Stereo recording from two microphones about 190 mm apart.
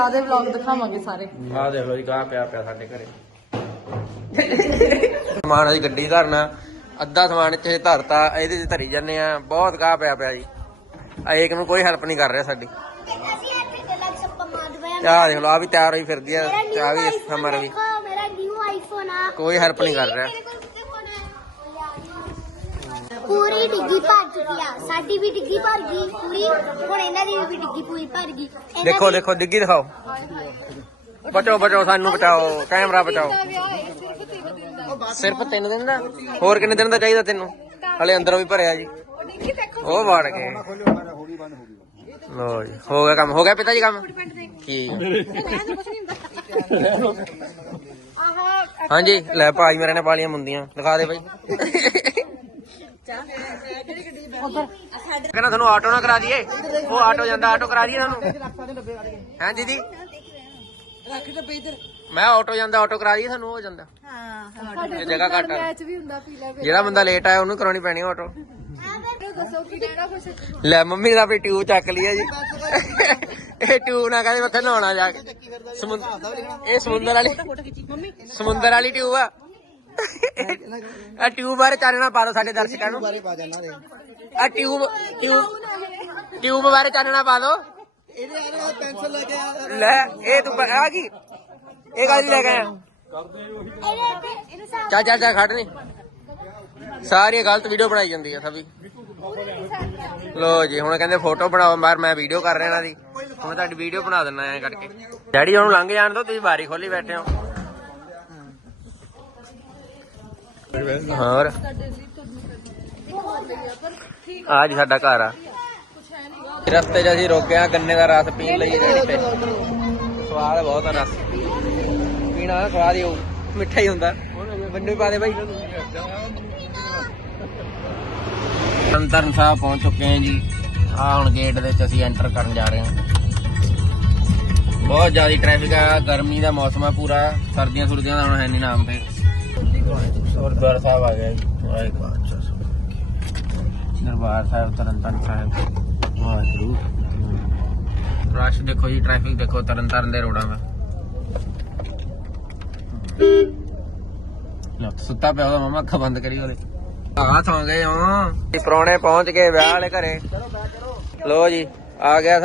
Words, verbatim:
ਆਦੇ ਵਲੌਗ ਦਿਖਾਵਾਂਗੇ ਸਾਰੇ। ਆ ਦੇਖ ਲਓ ਜੀ ਕਾ ਪਿਆ ਪਿਆ ਸਾਡੇ ਘਰੇ ਸਮਾਨ। ਅਸੀਂ ਗੱਡੀ ਧਰਨਾ, ਅੱਧਾ ਸਮਾਨ ਇੱਥੇ ਧਰਤਾ, ਇਹਦੇ ਚ ਧਰੀ ਜਾਂਦੇ ਆ। ਬਹੁਤ ਗਾਹ ਪਿਆ ਪਿਆ ਜੀ। ਏਕ ਨੂੰ ਕੋਈ ਹੈਲਪ ਨਹੀਂ ਕਰ ਰਿਹਾ ਸਾਡੀ। ਆ ਦੇਖ ਲਓ ਆ ਵੀ ਤਿਆਰ ਹੋਈ ਫਿਰਦੀ ਆ, ਆ ਵੀ ਸਮਰ ਵੀ ਕੋਈ ਹੈਲਪ ਨਹੀਂ ਕਰ ਰਿਹਾ। ਪੂਰੀ ਡਿੱਗੀ ਭਰ ਚੁੱਕੀ ਆ, ਸਾਡੀ ਵੀ ਡਿੱਗੀ ਭਰ ਗਈ ਪੂਰੀ, ਹੁਣ ਇਹਨਾਂ ਦੀ ਵੀ ਡਿੱਗੀ ਪੂਰੀ ਭਰ ਗਈ। ਦੇਖੋ ਦੇਖੋ ਡਿੱਗੀ ਦਿਖਾਓ। ਬਚਾਓ ਬਚਾਓ ਸਾਨੂੰ ਬਚਾਓ, ਕੈਮਰਾ ਬਚਾਓ। ਸਿਰਫ ਤਿੰਨ ਦਿਨ ਦਾ, ਹੋਰ ਕਿੰਨੇ ਦਿਨ ਦਾ ਚਾਹੀਦਾ ਤੈਨੂੰ? ਹਲੇ ਅੰਦਰੋਂ ਵੀ ਭਰਿਆ ਜੀ, ਉਹ ਵੜ ਕੇ ਲੋ ਜੀ। ਹੋ ਗਿਆ ਕੰਮ, ਹੋ ਗਿਆ ਪਿਤਾ ਜੀ ਕੰਮ ਠੀਕ। ਹਾਂਜੀ ਲੈ ਭਾਈ ਮੇਰੇ ਨੇ ਪਾਲੀਆਂ ਮੁੰਦੀਆਂ ਦਿਖਾ ਦੇ ਬਾਈ। ਕਹਿੰਦਾ ਤੁਹਾਨੂੰ ਆਟੋ ਨਾ ਕਰਾ ਦਈਏ, ਉਹ ਆਟੋ ਜਾਂਦਾ, ਆਟੋ ਕਰਾ ਦਈਏ ਤੁਹਾਨੂੰ। ਹੈ ਦੀਦੀ ਮੈਂ ਆਟੋ ਜਾਂਦਾ, ਆਟੋ ਕਰਾ ਦਈਏ ਤੁਹਾਨੂੰ। ਹੋ ਜਾਂਦਾ ਜਗ੍ਹਾ ਘੱਟ, ਜਿਹੜਾ ਬੰਦਾ ਲੇਟ ਆਇਆ ਉਹਨੂੰ ਕਰਾਉਣੀ ਪੈਣੀ ਆਟੋ। ਲੈ ਮੰਮੀ ਦਾ ਆਪਣੀ ਟਿਊਬ ਚੱਕ ਲਈ ਆ ਜੀ। ਇਹ ਟਿਊਬ ਨਾ ਕਹਿੰਦੇ ਉੱਥੇ ਨਹਾਉਣਾ ਜਾ ਕੇ। ਇਹ ਸਮੁੰਦਰ ਵਾਲੀ ਸਮੁੰਦਰ ਵਾਲੀ ਟਿਊਬ ਆ। ਆ ਟਿਊਬ ਬਾਰੇ ਚਾਨਣਾ ਪਾ ਦੋ ਸਾਡੇ ਦਰਸ਼ਕਾਂ ਨੂੰ। ਆ ਟਿਊਬ ਟਿਊਬ ਟਿਊਬ ਬਾਰੇ ਚਾਨਣਾ ਪਾ ਦੋ। ਲੈ ਇਹ ਤੂੰ ਆ ਗਈ, ਇਹ ਗੱਲ ਲੈ ਕੇ ਆਇਆ। ਚੱਲ ਚੱਲ ਚੱਲ ਖੜ ਨੀ, ਸਾਰੀ ਗਲਤ ਵੀਡੀਓ ਬਣਾਈ ਜਾਂਦੀ ਆ ਸਭੀ। ਲੋ ਜੀ ਹੁਣ ਕਹਿੰਦੇ ਫੋਟੋ ਬਣਾਓ, ਬਾਹਰ ਮੈਂ ਵੀਡੀਓ ਕਰ ਰਿਹਾ ਇਹਨਾਂ ਦੀ। ਹੁਣ ਤੁਹਾਡੀ ਵੀਡੀਓ ਬਣਾ ਦਿੰਦਾ ਐ ਕਰਕੇ। ਡੈਡੀ ਉਹਨੂੰ ਲੰਘ ਜਾਣ ਦੋ, ਤੁਸੀਂ ਬਾਰੀ ਖੋਲੀ ਬੈਠੇ ਹੋ। ਹੋਰ ਆ ਜੀ ਸਾਡਾ ਘਰ ਆ। ਰਸਤੇ 'ਚ ਅਸੀਂ ਰੋਕਿਆ ਗੰਨੇ ਦਾ ਰਸ ਪੀਣ ਲਈ। ਰੇੜੀ ਤੇ ਸਵਾਦ ਬਹੁਤ ਆ, ਰਸ ਪੀਣਾ ਸਵਾਦ ਹੀ ਹੋਊ, ਮਿੱਠਾ ਹੀ ਹੁੰਦਾ। ਮੈਨੂੰ ਵੀ ਪਾ ਦੇ ਬਾਈ। ਤਰਨਤਾਰਨ ਸਾਹਿਬ ਪਹੁੰਚ ਚੁੱਕੇ ਹਾਂ ਜੀ। ਆ ਹੁਣ ਗੇਟ ਦੇ ਵਿੱਚ ਅਸੀਂ ਐਂਟਰ ਕਰਨ ਜਾ ਰਹੇ ਹਾਂ। ਬਹੁਤ ਜ਼ਿਆਦਾ ਟ੍ਰੈਫਿਕ ਆ, ਗਰਮੀ ਦਾ ਮੌਸਮ ਆ ਪੂਰਾ, ਸਰਦੀਆਂ ਸੁਰਦੀਆਂ ਦਾ ਹੁਣ ਹੈ ਨਹੀਂ ਨਾਮ ਤੇ। ਗੁਰਦੁਆਰਾ ਸਾਹਿਬ ਆ ਗਿਆ ਜੀ, ਦਰਬਾਰ ਸਾਹਿਬ ਤਰਨਤਾਰਨ ਸਾਹਿਬ। ਰਸ਼ ਦੇਖੋ ਜੀ, ਟ੍ਰੈਫਿਕ ਦੇਖੋ ਤਰਨਤਾਰਨ ਦੇ ਰੋਡਾਂ ਦਾ। ਸੁੱਤਾ ਪਿਆ ਉਹਦਾ ਮਾਮਾ, ਅੱਖਾਂ ਬੰਦ ਕਰੀ ਉਹਦੇ। ਆ ਸੌਂ ਗਏ ਹੋ। ਪ੍ਰਾਹੁਣੇ ਪਹੁੰਚ ਗਏ ਵਿਆਹ ਵਾਲੇ ਘਰੇ। ਲੋ ਜੀ ਆ ਗਿਆ।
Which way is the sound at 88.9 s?
30° right (ahead or behind).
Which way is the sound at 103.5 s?
5° left (ahead or behind).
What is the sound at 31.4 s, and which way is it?
Speech, 5° left (ahead or behind).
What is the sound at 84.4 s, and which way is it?
Speech, 20° left (ahead or behind).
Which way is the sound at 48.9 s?
25° left (ahead or behind).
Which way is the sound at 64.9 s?
25° left (ahead or behind).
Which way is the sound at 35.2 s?
25° left (ahead or behind).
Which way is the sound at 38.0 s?
20° left (ahead or behind).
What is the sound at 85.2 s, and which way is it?
Speech, 30° left (ahead or behind).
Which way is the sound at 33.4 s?
45° left (ahead or behind).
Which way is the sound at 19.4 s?
20° left (ahead or behind).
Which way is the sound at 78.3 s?
25° left (ahead or behind).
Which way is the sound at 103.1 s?
15° right (ahead or behind).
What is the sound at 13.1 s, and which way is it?
Children playing, 40° left (ahead or behind).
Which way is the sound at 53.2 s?
55° left (ahead or behind).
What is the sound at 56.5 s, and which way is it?
Speech, 20° right (ahead or behind).